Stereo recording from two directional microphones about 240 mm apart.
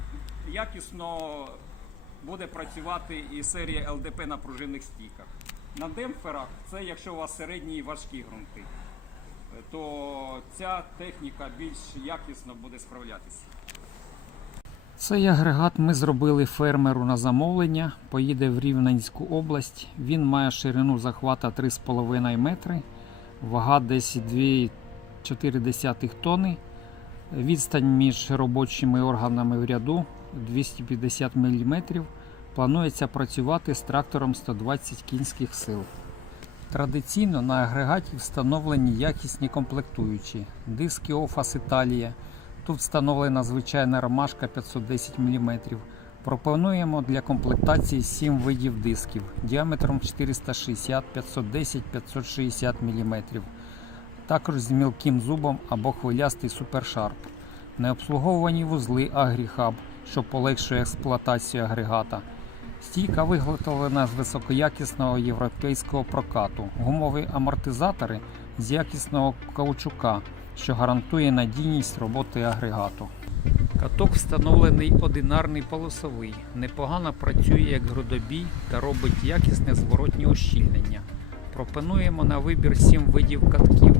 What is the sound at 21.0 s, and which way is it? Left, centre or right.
Speech, centre.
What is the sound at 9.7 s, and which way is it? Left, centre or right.
A man's voice, centre.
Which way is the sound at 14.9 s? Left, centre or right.
Centre.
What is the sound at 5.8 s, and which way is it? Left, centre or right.
A man's voice, centre.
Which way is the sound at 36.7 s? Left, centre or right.
Centre.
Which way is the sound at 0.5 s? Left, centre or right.
Centre.